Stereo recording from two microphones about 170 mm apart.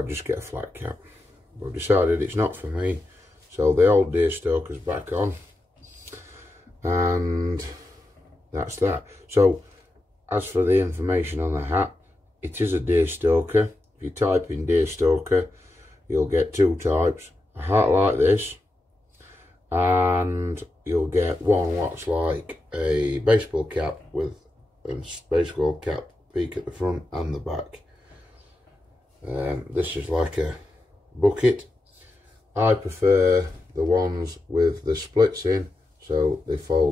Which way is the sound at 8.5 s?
15° right (ahead or behind).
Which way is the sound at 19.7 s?
15° right (ahead or behind).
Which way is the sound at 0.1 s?
15° right (ahead or behind).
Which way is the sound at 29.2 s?
10° right (ahead or behind).